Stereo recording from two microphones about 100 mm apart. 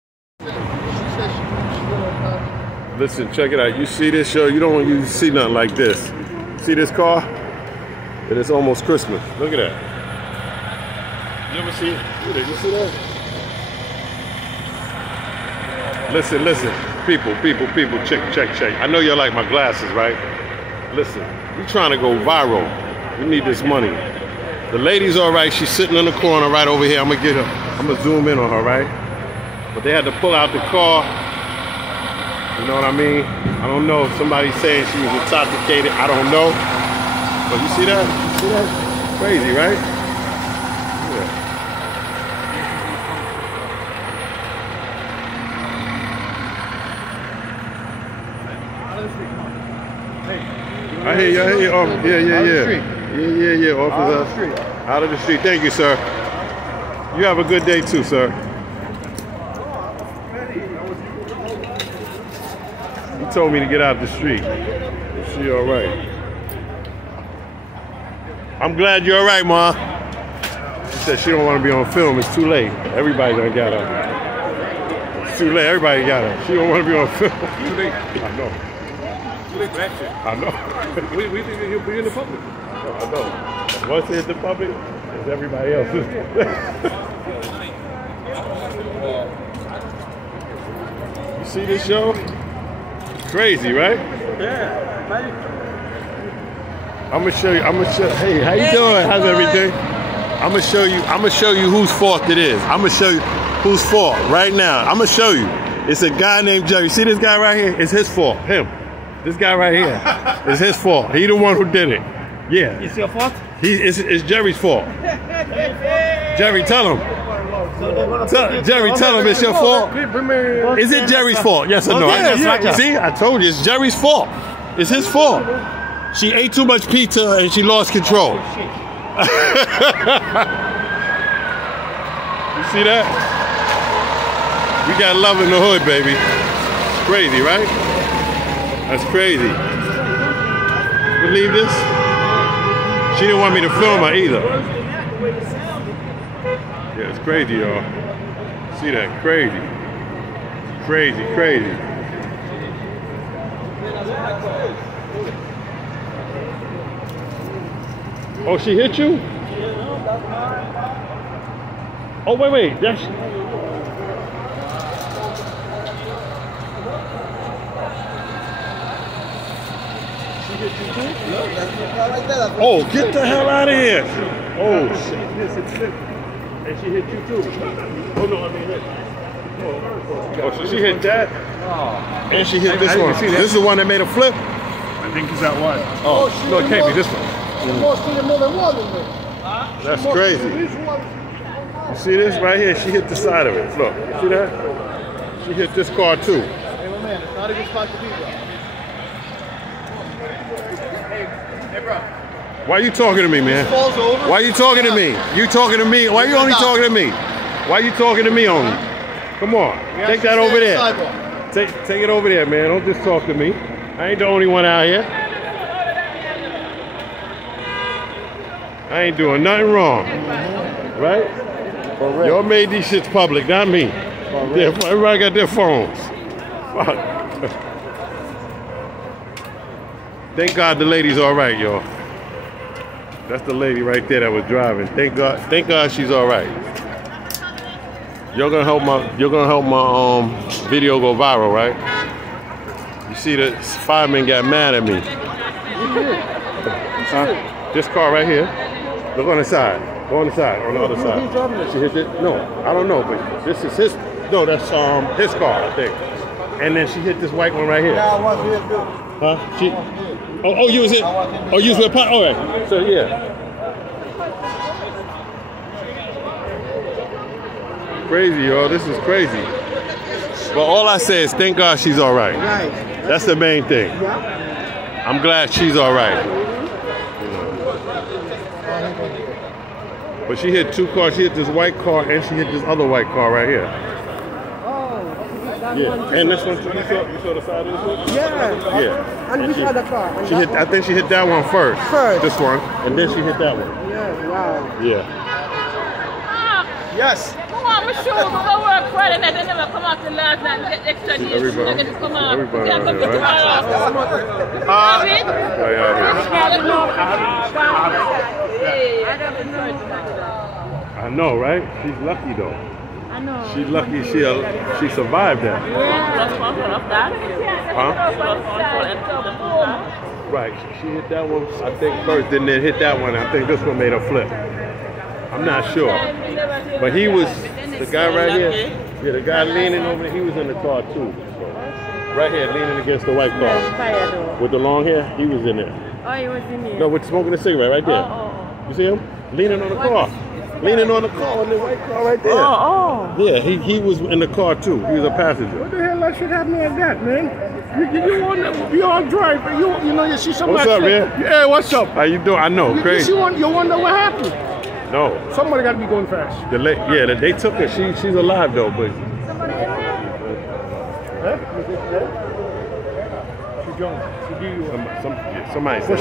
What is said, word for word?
Listen, check it out. You see this show, you don't want you to see nothing like this. See this car? It is almost Christmas. Look at that. You ever see it? Did you see that? Listen, listen. People, people, people, check, check, check. I know y'all like my glasses, right? Listen, we're trying to go viral. We need this money. The lady's all right. She's sitting in the corner right over here. I'm gonna get her. I'm gonna zoom in on her, right? But they had to pull out the car. You know what I mean? I don't know. Somebody's saying she was intoxicated. I don't know. But you see that? You see that? Crazy, right? Yeah. I hear you. I hear you. Oh, yeah, yeah, yeah. Yeah, yeah, yeah. Officer. Out of the street. Thank you, sir. You have a good day too, sir. He told me to get out the street. Is she all right? I'm glad you're all right, Ma. She said she don't want to be on film. It's too late. Everybody done got her. It's too late. Everybody got her. She don't want to be on film. Too late. I know. Too late for action. I know. we we think you'll be in the public. I know. Once it hit the public, it's everybody else's. You see this show? Crazy, right? Yeah. I'm gonna show you. I'm gonna show. Hey, how you doing? How's everything? I'm gonna show you. I'm gonna show you whose fault it is. I'm gonna show you whose fault right now. I'm gonna show you. It's a guy named Jerry. See this guy right here? It's his fault. Him. This guy right here. It's his fault. He the one who did it. Yeah. It's your fault? He, it's, it's Jerry's fault. Jerry, tell him. Tell, Jerry, tell him it's your fault. Is it Jerry's fault? Yes or no? Yeah, yeah. See, I told you, it's Jerry's fault. It's his fault. She ate too much pizza and she lost control. You see that? We got love in the hood, baby. It's crazy, right? That's crazy. Believe this? She didn't want me to film her either. Yeah, it's crazy, y'all. See that? Crazy. Crazy, crazy. Oh, she hit you? Oh, wait, wait. That's... Oh, get the hell out of here. Oh, shit. And she hit you too. Oh, no, I mean hit. Oh, so she hit that. And she hit this one. This is the one that made a flip? I think it's that one. Oh, no, it can't be this one. That's crazy. You see this right here? She hit the side of it. Look, see that? She hit this car too. Hey, my man, it's not a good spot to be, bro. Hey, bro. Why are you talking to me, man? Falls over. Why are you talking to me? You talking to me? Why are you only talking to me? Why are you talking to me only? Come on, take that over there. Take, take it over there, man. Don't just talk to me. I ain't the only one out here. I ain't doing nothing wrong, right? Y'all made these shits public, not me. Everybody got their phones. Fuck. Thank God the lady's all right, y'all. That's the lady right there that was driving. Thank God. Thank God she's all right. You're gonna help my. You're gonna help my um video go viral, right? You see the fireman got mad at me. Huh? This car right here. Look on the side. Go on the side. On the other side. Who's driving this? She hit it? No, I don't know, but this is his. No, that's um his car, I think. And then she hit this white one right here. Yeah, I was here too. Huh? She. Oh, oh, you was it? Oh, you was with pot. All right. So yeah. Crazy, y'all. This is crazy. But all I say is thank God she's all right. Right. That's the main thing. I'm glad she's all right. But she hit two cars. She hit this white car and she hit this other white car right here. Yeah, and this one too. You saw, you saw the side of this one? Yeah. Yeah. And, and which other car? And she hit. One? I think she hit that one first. First. This one, and then she hit that one. Yeah. Wow. Yeah. Yes. Come on, my shoes. I'm gonna work Friday night. They never come out to last night and get extra days. Everybody. They come out. Everybody. Out here, right? Uh, oh yeah. I know, right? She's lucky though. I know. She's lucky she uh, she survived that. Yeah. Huh? Right. She hit that one, I think, first, then it hit that one. I think this one made her flip. I'm not sure. But he was, the guy right here, yeah, the guy leaning over there, he was in the car too. So, right here, leaning against the white car. With the long hair, he was in there. Oh, he was in there? No, with smoking a cigarette right there. Oh, oh. You see him? Leaning on the car. Leaning on the car in the white car right there. Oh, oh. Yeah, he, he was in the car too. He was a passenger. What the hell that shit happening like that, man? You, you, you on you on drive, you you know you see somebody. What's up, man? Hey, what's up? How you doing? I know, you, crazy. You, you wonder what happened? No. Somebody got to be going fast. The late, yeah, the, they took her. She she's alive though, but. Somebody in there? Huh? She's gone. She give you some, some, yeah, somebody.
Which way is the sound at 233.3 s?
5° left (ahead or behind).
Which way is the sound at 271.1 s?
15° left (ahead or behind).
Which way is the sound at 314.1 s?
5° right (ahead or behind).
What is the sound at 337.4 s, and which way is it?
Speech, 90° left.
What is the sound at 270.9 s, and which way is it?
Speech, 30° left (ahead or behind).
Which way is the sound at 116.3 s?
20° left (ahead or behind).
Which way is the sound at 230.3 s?
10° left (ahead or behind).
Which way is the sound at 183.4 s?
30° left (ahead or behind).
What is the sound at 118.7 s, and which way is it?
A man's voice, 25° left (ahead or behind).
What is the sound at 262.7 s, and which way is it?
Speech, 30° left (ahead or behind).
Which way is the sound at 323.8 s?
10° right (ahead or behind).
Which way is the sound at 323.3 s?
30° right (ahead or behind).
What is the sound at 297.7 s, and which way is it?
Chatter, 10° right (ahead or behind).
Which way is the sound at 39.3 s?
20° left (ahead or behind).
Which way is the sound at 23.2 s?
Centre (ahead or behind).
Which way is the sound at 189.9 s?
35° left (ahead or behind).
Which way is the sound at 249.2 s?
25° left (ahead or behind).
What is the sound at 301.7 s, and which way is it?
Speech, 45° right (ahead or behind).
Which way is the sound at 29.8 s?
10° left (ahead or behind).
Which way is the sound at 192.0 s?
30° left (ahead or behind).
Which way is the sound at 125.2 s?
15° left (ahead or behind).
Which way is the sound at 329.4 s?
10° right (ahead or behind).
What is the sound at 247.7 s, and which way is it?
Speech, 20° left (ahead or behind).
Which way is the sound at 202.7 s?
30° left (ahead or behind).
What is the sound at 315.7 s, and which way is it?
Speech, 35° right (ahead or behind).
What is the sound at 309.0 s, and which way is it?
Speech, 25° right (ahead or behind).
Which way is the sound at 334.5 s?
65° left (ahead or behind).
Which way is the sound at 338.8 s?
65° left (ahead or behind).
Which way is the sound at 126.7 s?
65° left (ahead or behind).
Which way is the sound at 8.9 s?
30° left (ahead or behind).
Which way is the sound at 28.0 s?
20° left (ahead or behind).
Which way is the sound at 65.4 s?
10° left (ahead or behind).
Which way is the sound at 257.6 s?
15° left (ahead or behind).